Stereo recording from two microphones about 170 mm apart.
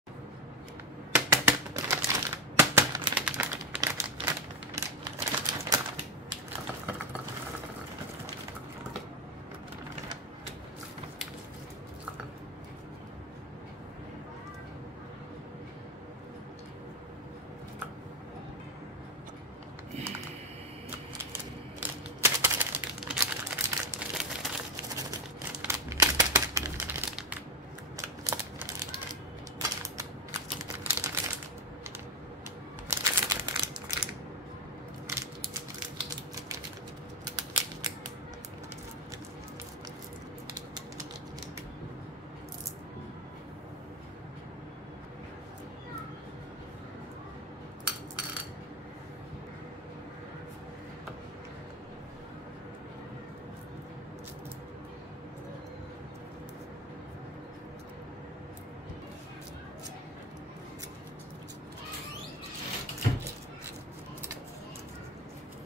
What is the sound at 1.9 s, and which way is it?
Crumpling, 15° right (ahead or behind).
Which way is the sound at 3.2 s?
10° right (ahead or behind).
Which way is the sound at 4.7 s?
20° right (ahead or behind).